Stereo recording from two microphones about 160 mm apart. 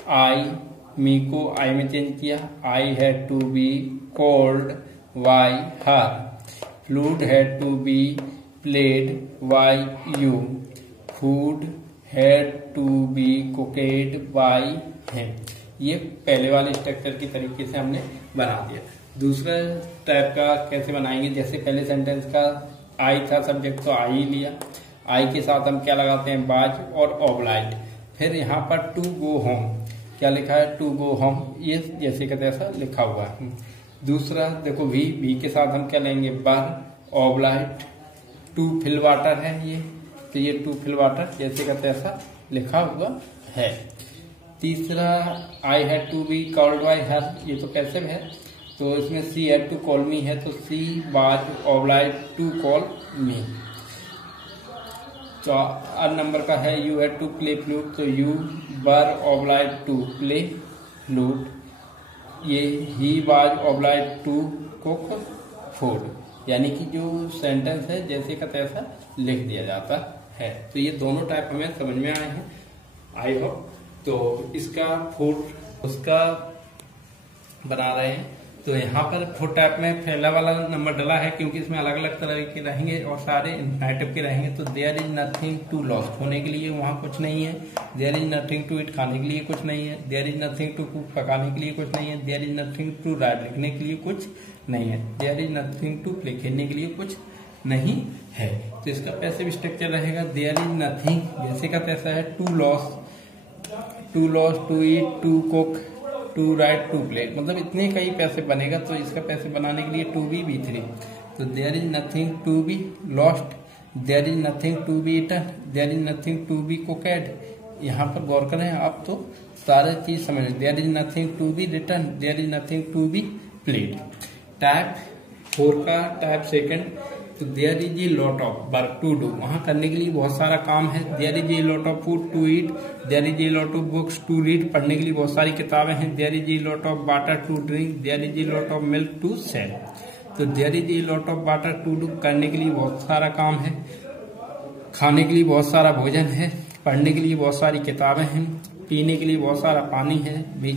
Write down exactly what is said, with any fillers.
आई, मी को आई में चेंज किया, I had to be cold, Y her. Flute had to be played, why you. Food had to be कुकेड, Y him. ये पहले वाले structure की तरीके से हमने बना दिया। दूसरा टाइप का कैसे बनाएंगे, जैसे पहले सेंटेंस का आई था सब्जेक्ट तो आई लिया, आई के साथ हम क्या लगाते हैं, वाज और ऑब्लाइज। फिर यहाँ पर टू गो होम, क्या लिखा है, टू गो होम, ये जैसे का तैसा लिखा हुआ है। दूसरा देखो वी, वी के साथ हम क्या लेंगे, बर, ऑब्लाइज। टू फिल वाटर है ये, तो ये टू फिल वाटर जैसे का तैसा लिखा हुआ है। तीसरा I had to be called by हर, ये तो पैसिव है, तो इसमें सी हैड टू कॉल मी है, तो she was oblige to call मी। चार नंबर का है you had to play flute, तो you were oblige to play flute. ये he was oblige to cook food, यानी कि जो सेंटेंस है जैसे का तैसा लिख दिया जाता है। तो ये दोनों टाइप हमें समझ में आए हैं आई होप। तो इसका फूड उसका बना रहे हैं, तो यहाँ पर फूड टाइप में पहला वाला नंबर डला है क्योंकि इसमें अलग अलग तरह के रहेंगे और सारे इन्फिनेटिव के रहेंगे। तो there is nothing to lost, होने के लिए वहाँ कुछ नहीं है। There is nothing to it, खाने के लिए कुछ नहीं है। There is nothing to cook, पकाने के लिए कुछ नहीं है। There is nothing to right, लिखने के लिए कुछ नहीं है। There is nothing to play, खेलने के लिए कुछ नहीं है। तो इसका पैसिव स्ट्रक्चर रहेगा देयर इज नथिंग जैसे का तैसा है, to lost, to loss, to eat, to cook, to right, to play, मतलब इतने कई पैसे बनेगा। तो इसका पैसे बनाने के लिए टू बी बी थ्री, तो there is nothing to be lost, there is nothing to be eaten, there is nothing to be कुकेड। यहाँ पर गौर करें आप तो सारे चीज समझ, there is nothing to be written, there is nothing to be played. Type four का type second, तो there is a lot of work to do, वहाँ करने के लिए बहुत सारा काम है। There is a lot of food to eat, there is a lot of books to read, पढ़ने के लिए बहुत सारी किताबें हैं। There is a lot of water to drink, there is a lot of milk to cell. तो there is a lot of water to do, करने के लिए बहुत सारा काम है, खाने के लिए बहुत सारा भोजन है, पढ़ने के लिए बहुत सारी किताबें हैं, पीने के लिए बहुत सारा पानी है।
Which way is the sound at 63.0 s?
65° right (ahead or behind).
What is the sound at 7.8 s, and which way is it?
Mantra, 75° right (ahead or behind).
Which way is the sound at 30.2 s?
70° right (ahead or behind).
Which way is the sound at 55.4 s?
70° right (ahead or behind).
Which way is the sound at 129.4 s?
90° right.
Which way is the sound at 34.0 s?
70° right (ahead or behind).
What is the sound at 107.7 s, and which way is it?
A man's voice, 65° right (ahead or behind).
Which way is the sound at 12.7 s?
70° right (ahead or behind).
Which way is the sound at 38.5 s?
65° right (ahead or behind).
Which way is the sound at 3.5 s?
75° right (ahead or behind).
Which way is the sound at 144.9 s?
90° right.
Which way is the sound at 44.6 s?
75° right (ahead or behind).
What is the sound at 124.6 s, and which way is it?
A man's voice, 90° right.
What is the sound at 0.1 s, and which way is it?
Speech, 80° right.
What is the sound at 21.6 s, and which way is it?
A man's voice, 75° right (ahead or behind).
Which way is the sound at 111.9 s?
80° right.